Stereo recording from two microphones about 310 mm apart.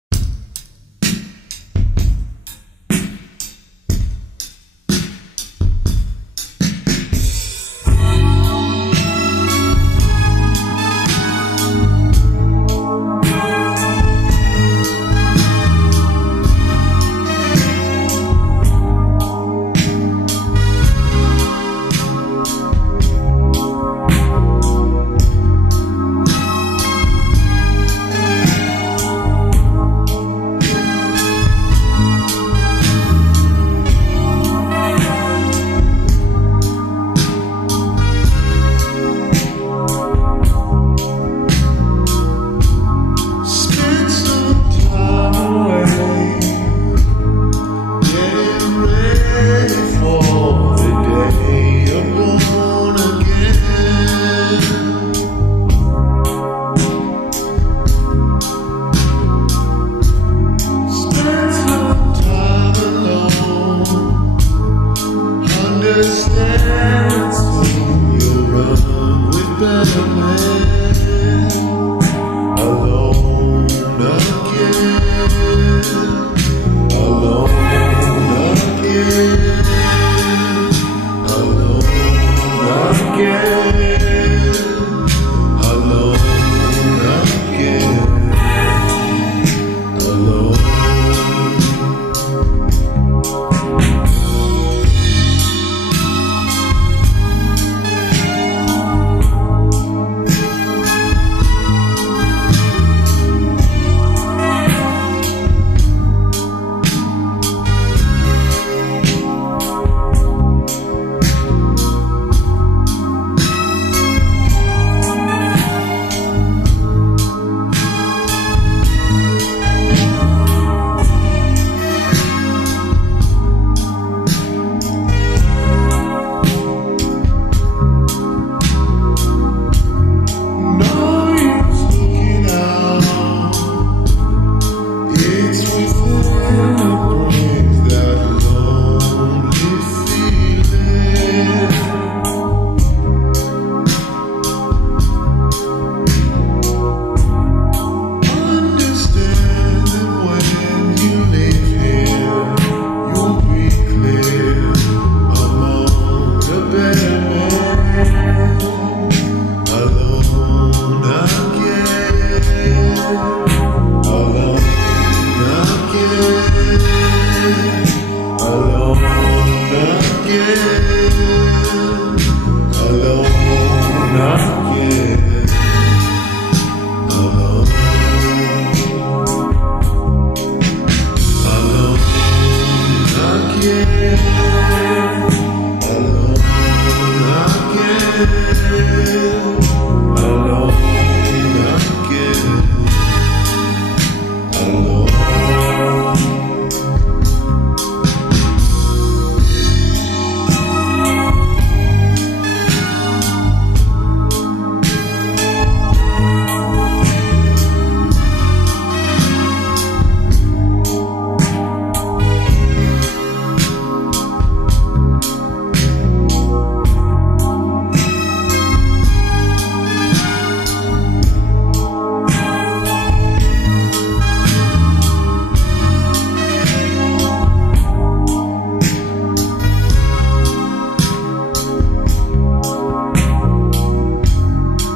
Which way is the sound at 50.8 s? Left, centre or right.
Centre.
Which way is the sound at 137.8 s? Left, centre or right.
Right.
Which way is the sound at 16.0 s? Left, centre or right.
Left.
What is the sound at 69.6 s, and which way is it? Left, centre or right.
Music, left.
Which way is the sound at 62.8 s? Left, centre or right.
Right.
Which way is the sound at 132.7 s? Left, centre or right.
Left.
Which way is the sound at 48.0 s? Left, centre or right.
Left.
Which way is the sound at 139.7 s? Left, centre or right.
Right.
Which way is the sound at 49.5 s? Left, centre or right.
Left.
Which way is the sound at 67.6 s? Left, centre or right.
Left.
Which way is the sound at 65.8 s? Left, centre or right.
Right.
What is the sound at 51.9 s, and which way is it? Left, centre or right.
Music, right.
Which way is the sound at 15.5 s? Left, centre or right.
Left.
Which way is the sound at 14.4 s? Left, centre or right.
Left.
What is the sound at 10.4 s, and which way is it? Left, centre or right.
Music, right.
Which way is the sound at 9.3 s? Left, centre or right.
Right.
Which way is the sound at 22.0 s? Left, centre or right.
Right.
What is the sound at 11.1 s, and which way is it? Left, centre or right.
Music, right.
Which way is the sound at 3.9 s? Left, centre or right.
Left.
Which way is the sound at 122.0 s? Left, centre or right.
Left.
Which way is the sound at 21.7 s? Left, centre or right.
Right.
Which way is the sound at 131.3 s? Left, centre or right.
Centre.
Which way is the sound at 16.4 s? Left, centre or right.
Left.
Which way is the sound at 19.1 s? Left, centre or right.
Centre.